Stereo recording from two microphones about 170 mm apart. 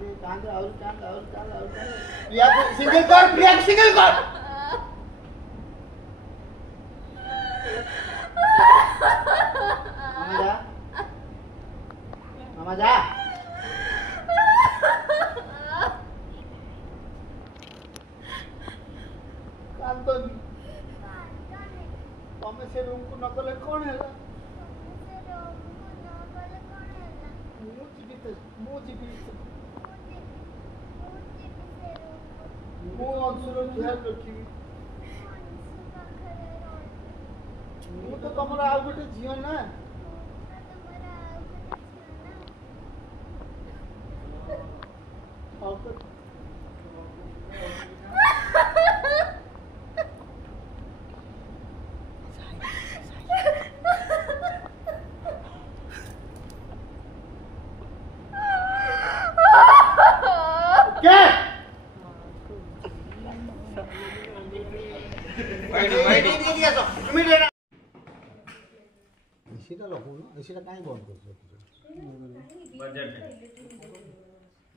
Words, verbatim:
Single कर प्रिया, single कर। मामा जा, मामा जा। कांतनी तमे से रूम को न गले कोन हैला? तमे से रूम को न गले कोन हैला? मु जीबी त मु जीबी मु जीबी मु जीबी से रूम मु अंशुर ध्यान रखिबी। अंशु पाखरे रह मु तो तमरा आ गोटे जियो ना, तमरा आ गोटे जियो ना। और तो एसीटा लगो ना, एसीटा काहे बंद कर बजट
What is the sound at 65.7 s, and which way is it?
Chatter, 15° left (ahead or behind).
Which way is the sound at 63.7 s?
15° right (ahead or behind).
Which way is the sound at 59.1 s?
20° right (ahead or behind).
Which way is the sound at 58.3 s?
15° right (ahead or behind).